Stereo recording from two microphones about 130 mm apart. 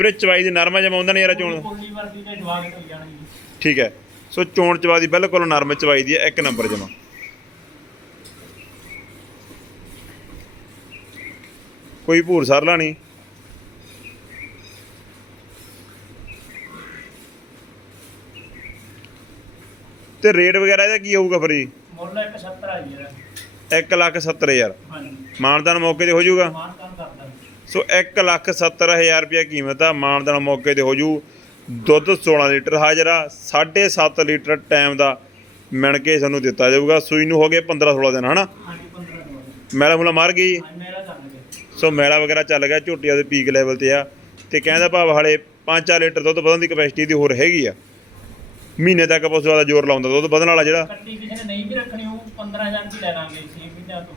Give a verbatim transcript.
ਵੀਰੇ ਚਵਾਈ ਦੀ ਨਰਮ ਜਮਾ ਹੁੰਦਾ ਨਹੀਂ ਯਾਰ ਚੋਣ ਠੀਕ ਹੈ। ਸੋ ਚੋਣ ਚਵਾ ਦੀ ਬਿਲਕੁਲ ਨਰਮ ਚਵਾਈ ਦੀ ਹੈ, ਇੱਕ ਨੰਬਰ ਜਮਾ। ਕੋਈ ਭੂਰ ਸਰਲਾ ਨਹੀਂ। ਤੇ ਰੇਟ ਵਗੈਰਾ ਇਹਦਾ ਕੀ ਹੋਊਗਾ ਫਿਰ ਜੀ? ਮੁੱਲ ਇੱਕ ਸੱਤਰ ਆ ਜੀ ਇਹਦਾ। ਇੱਕ ਲੱਖ ਸੱਤਰ ਹਜ਼ਾਰ ਮਾਨਦਾਨ ਮੌਕੇ ਤੇ ਹੋ ਜਾਊਗਾ। ਸੋ ਇੱਕ ਲੱਖ ਸੱਤਰ ਹਜ਼ਾਰ ਰੁਪਇਆ ਕੀਮਤ ਆ, ਮਾਨਦਾਨ ਮੌਕੇ ਤੇ ਹੋ ਜੂ। ਦੁੱਧ ਸੋਲਾਂ ਲੀਟਰ ਹਾਜ਼ਰ ਆ, ਸਾਢੇ ਸੱਤ ਲੀਟਰ ਟਾਈਮ ਦਾ ਮਿਣ ਕੇ ਸਾਨੂੰ ਦਿੱਤਾ ਜਾਊਗਾ। ਸੂਈ ਨੂੰ ਹੋ ਗਏ ਪੰਦਰਾਂ ਸੋਲਾਂ ਦਿਨ ਹੈ ਨਾ। ਮੈਲਾ ਮੂਲਾ ਮਾਰ ਗਈ। ਸੋ ਮੈਲਾ ਵਗੈਰਾ ਚੱਲ ਗਿਆ, ਝੋਟੀਆਂ ਦੇ ਪੀਕ ਲੈਵਲ 'ਤੇ ਆ। ਅਤੇ ਕਹਿੰਦਾ ਭਾਵ ਹਾਲੇ ਪੰਜ ਚਾਰ ਲੀਟਰ ਦੁੱਧ ਵਧਣ ਦੀ ਕਪੈਸਿਟੀ ਦੀ ਹੋਰ ਹੈਗੀ ਆ। ਮਹੀਨੇ ਤੱਕ ਪਸ਼ੂ ਦਾ ਜ਼ੋਰ ਲਾਉਂਦਾ ਦੁੱਧ ਵਧਣ ਵਾਲਾ ਜਿਹੜਾ।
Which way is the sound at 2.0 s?
35° right (ahead or behind).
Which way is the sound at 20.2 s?
20° right (ahead or behind).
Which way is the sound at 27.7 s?
20° right (ahead or behind).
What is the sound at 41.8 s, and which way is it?
Speech, 15° right (ahead or behind).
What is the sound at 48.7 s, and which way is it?
Speech, 20° right (ahead or behind).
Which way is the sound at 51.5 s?
30° right (ahead or behind).